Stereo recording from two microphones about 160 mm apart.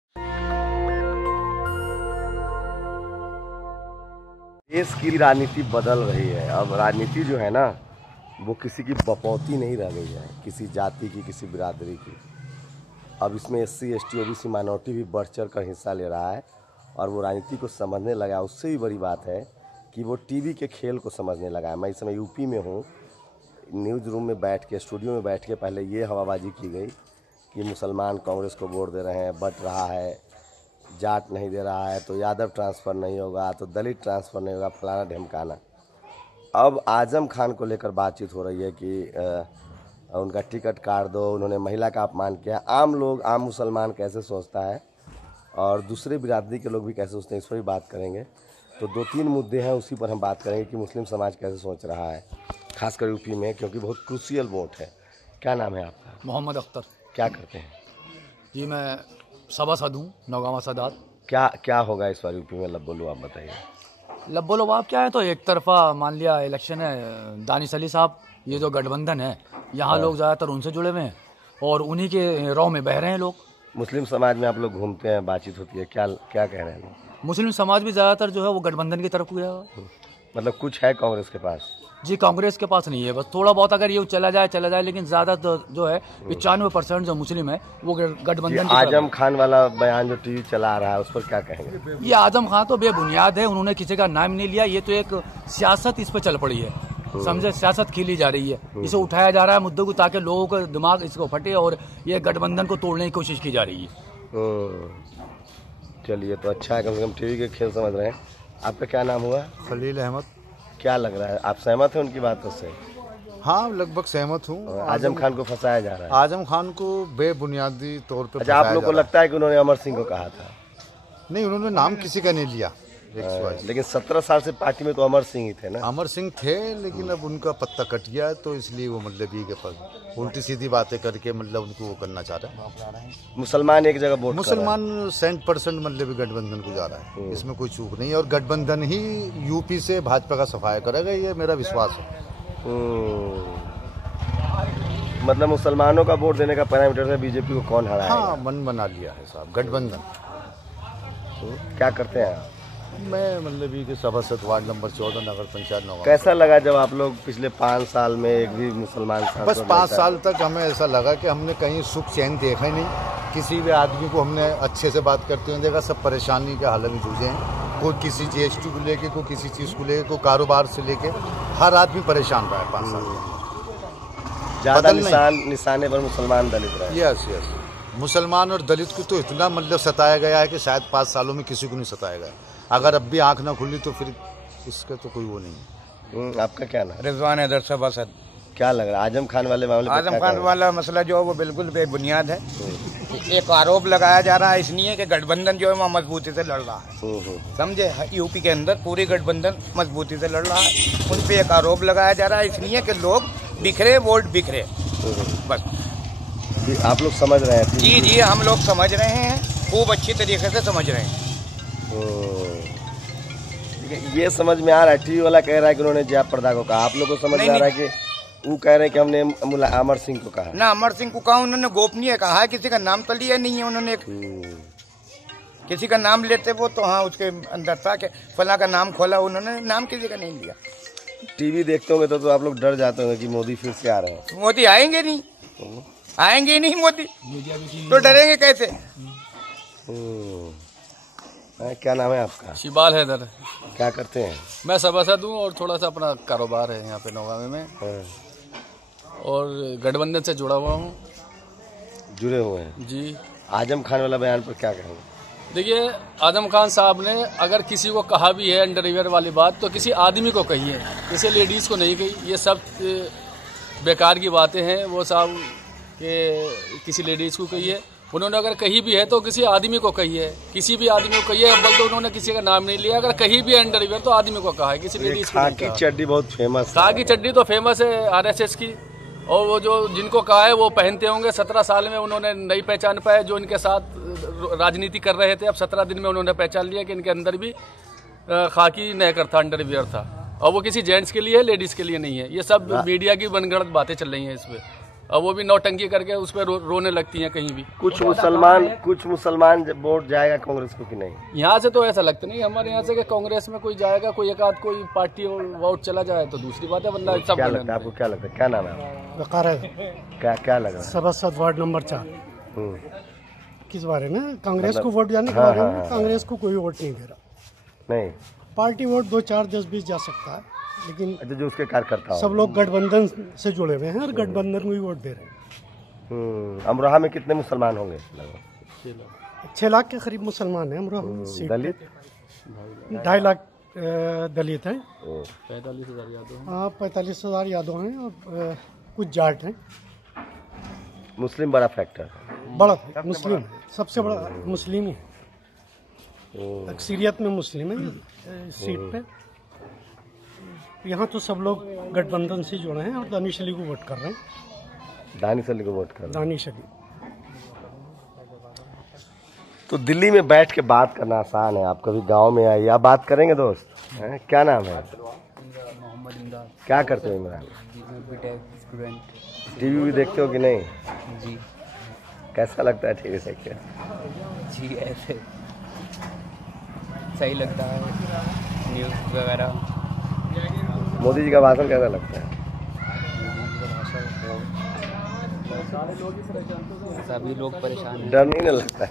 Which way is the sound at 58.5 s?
15° right (ahead or behind).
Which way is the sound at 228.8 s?
15° right (ahead or behind).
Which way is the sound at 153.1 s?
15° right (ahead or behind).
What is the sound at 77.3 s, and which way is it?
Speech, 20° right (ahead or behind).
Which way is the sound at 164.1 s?
20° right (ahead or behind).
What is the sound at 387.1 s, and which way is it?
Speech, 30° right (ahead or behind).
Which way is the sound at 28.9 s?
5° left (ahead or behind).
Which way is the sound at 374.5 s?
15° right (ahead or behind).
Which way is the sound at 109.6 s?
15° right (ahead or behind).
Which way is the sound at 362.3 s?
20° right (ahead or behind).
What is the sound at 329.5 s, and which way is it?
A man's voice, 15° right (ahead or behind).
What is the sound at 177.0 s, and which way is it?
A man's voice, 15° right (ahead or behind).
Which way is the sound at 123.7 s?
Centre (ahead or behind).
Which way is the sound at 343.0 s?
20° left (ahead or behind).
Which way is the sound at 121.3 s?
20° right (ahead or behind).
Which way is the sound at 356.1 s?
10° right (ahead or behind).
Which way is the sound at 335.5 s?
30° left (ahead or behind).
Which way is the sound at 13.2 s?
Centre (ahead or behind).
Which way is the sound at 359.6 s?
5° left (ahead or behind).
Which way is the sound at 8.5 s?
15° left (ahead or behind).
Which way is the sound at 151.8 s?
5° left (ahead or behind).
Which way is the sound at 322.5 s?
30° right (ahead or behind).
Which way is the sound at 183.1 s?
15° right (ahead or behind).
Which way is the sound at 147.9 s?
20° right (ahead or behind).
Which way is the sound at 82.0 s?
15° right (ahead or behind).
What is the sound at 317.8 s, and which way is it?
Speech, 10° right (ahead or behind).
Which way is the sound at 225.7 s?
10° right (ahead or behind).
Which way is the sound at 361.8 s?
35° right (ahead or behind).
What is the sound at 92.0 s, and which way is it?
Speech, 20° right (ahead or behind).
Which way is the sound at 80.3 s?
Centre (ahead or behind).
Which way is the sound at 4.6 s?
Centre (ahead or behind).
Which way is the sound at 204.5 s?
Centre (ahead or behind).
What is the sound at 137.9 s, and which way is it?
A man's voice, 20° right (ahead or behind).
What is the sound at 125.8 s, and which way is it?
A man's voice, 15° right (ahead or behind).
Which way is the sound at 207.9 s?
10° right (ahead or behind).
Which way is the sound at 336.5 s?
20° right (ahead or behind).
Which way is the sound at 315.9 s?
20° right (ahead or behind).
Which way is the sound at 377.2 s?
20° right (ahead or behind).